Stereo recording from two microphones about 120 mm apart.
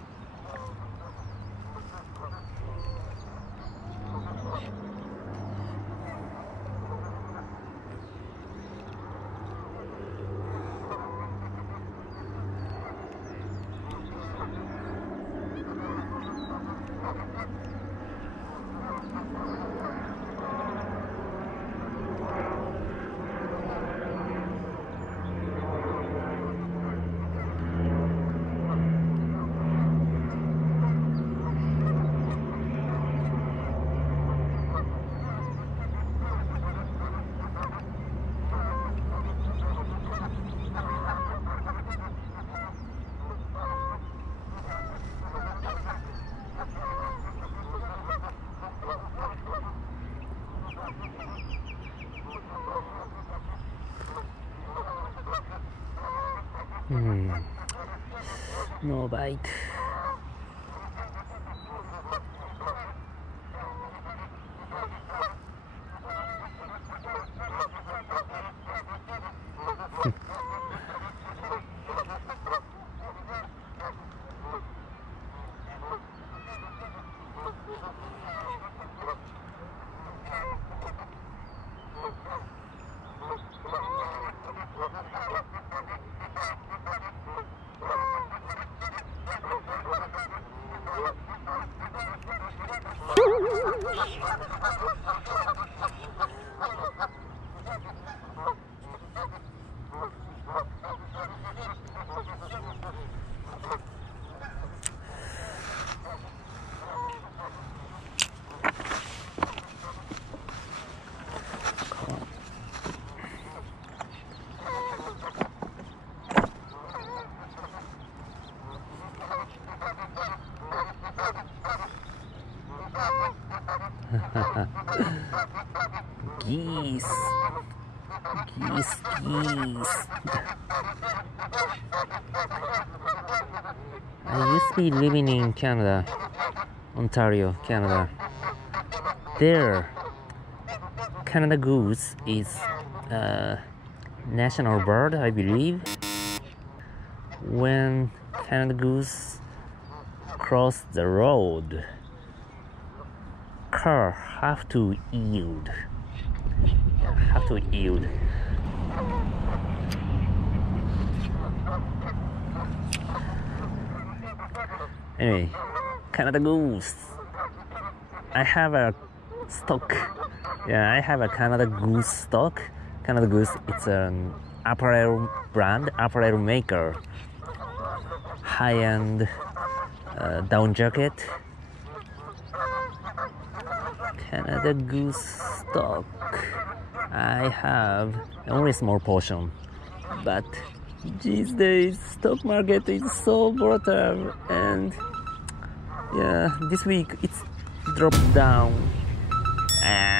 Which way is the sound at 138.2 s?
40° left (ahead or behind).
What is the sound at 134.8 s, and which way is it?
Speech, 10° left (ahead or behind).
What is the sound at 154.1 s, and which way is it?
Speech, 10° left (ahead or behind).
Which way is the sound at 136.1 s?
40° left (ahead or behind).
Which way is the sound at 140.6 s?
40° left (ahead or behind).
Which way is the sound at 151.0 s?
10° left (ahead or behind).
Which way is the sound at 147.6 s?
10° left (ahead or behind).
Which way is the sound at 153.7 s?
Centre (ahead or behind).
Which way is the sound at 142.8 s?
10° left (ahead or behind).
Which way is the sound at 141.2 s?
15° left (ahead or behind).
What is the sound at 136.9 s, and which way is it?
Speech, 5° left (ahead or behind).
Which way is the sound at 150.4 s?
5° left (ahead or behind).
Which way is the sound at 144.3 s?
5° left (ahead or behind).